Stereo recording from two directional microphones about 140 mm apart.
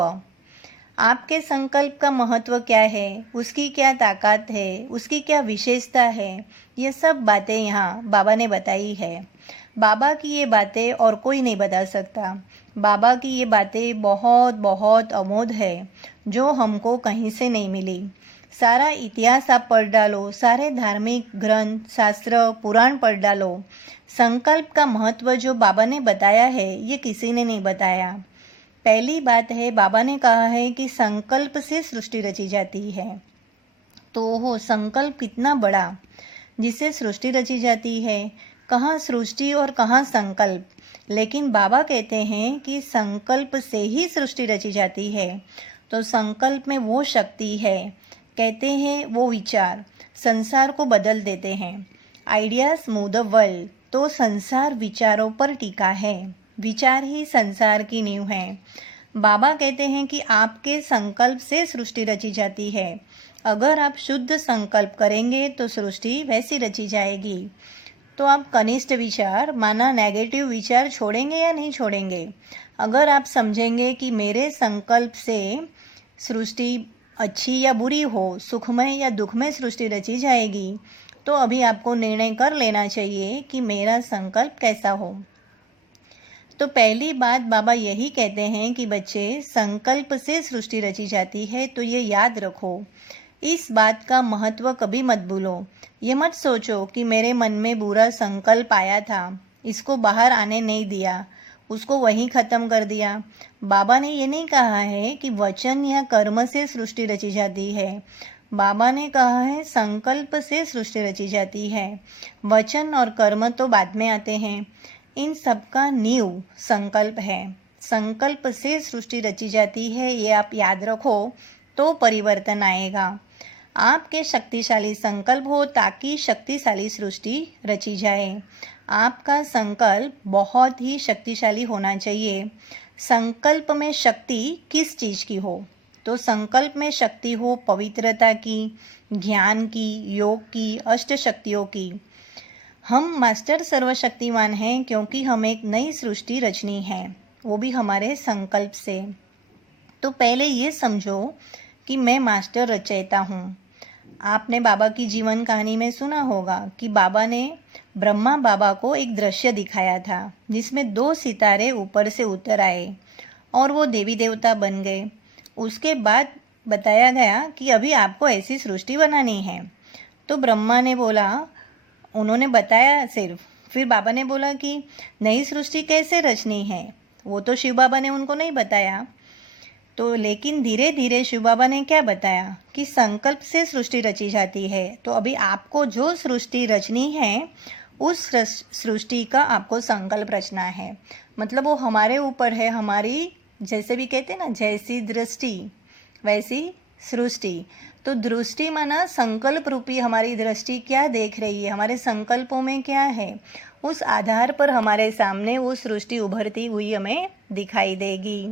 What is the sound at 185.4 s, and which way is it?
Speech, 40° right (ahead or behind).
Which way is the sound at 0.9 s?
30° right (ahead or behind).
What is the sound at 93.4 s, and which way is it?
A woman's voice, 30° right (ahead or behind).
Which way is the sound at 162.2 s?
35° right (ahead or behind).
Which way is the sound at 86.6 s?
30° right (ahead or behind).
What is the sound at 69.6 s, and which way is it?
Speech, 35° right (ahead or behind).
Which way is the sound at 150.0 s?
35° right (ahead or behind).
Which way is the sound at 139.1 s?
35° right (ahead or behind).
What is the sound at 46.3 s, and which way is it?
A woman's voice, 35° right (ahead or behind).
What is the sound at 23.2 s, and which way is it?
Speech, 30° right (ahead or behind).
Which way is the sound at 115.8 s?
35° right (ahead or behind).